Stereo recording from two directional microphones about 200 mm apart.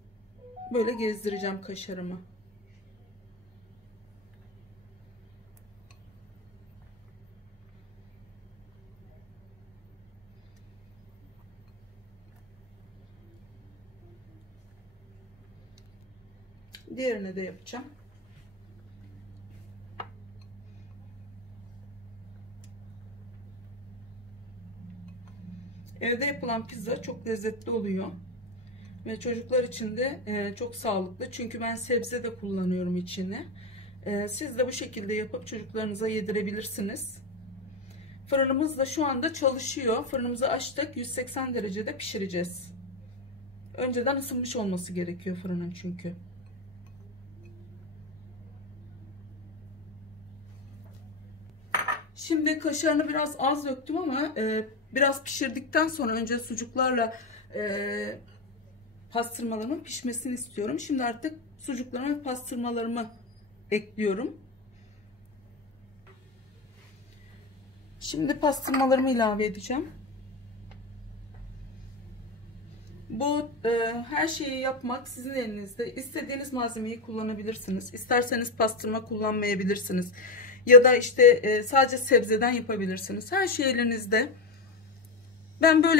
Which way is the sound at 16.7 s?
20° left (ahead or behind).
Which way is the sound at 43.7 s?
30° left (ahead or behind).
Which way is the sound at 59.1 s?
30° left (ahead or behind).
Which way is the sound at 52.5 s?
35° left (ahead or behind).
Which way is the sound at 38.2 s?
30° left (ahead or behind).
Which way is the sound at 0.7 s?
30° left (ahead or behind).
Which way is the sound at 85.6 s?
50° left (ahead or behind).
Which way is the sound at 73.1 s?
25° left (ahead or behind).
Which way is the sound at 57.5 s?
20° left (ahead or behind).